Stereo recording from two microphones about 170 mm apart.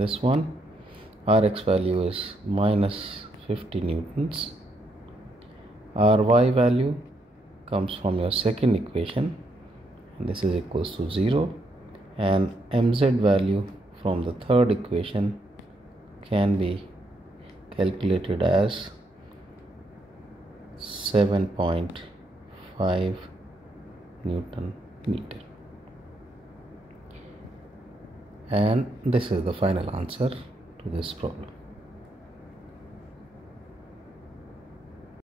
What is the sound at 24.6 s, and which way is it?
Speech, 30° right (ahead or behind).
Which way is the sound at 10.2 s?
30° right (ahead or behind).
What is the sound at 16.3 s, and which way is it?
Speech, 35° right (ahead or behind).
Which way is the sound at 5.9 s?
35° right (ahead or behind).